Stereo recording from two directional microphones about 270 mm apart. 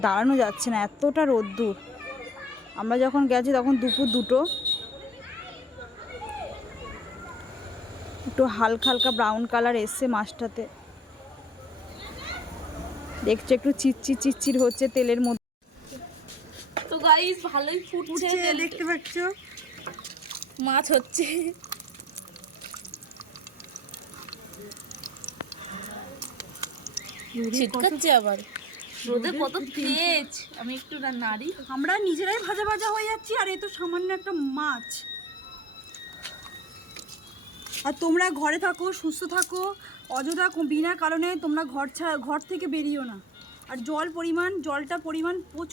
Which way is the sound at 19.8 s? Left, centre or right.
Right.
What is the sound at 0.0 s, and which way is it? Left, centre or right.
Speech, centre.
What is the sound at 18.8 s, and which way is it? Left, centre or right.
Speech, centre.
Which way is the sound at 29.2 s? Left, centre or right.
Centre.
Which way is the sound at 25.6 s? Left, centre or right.
Right.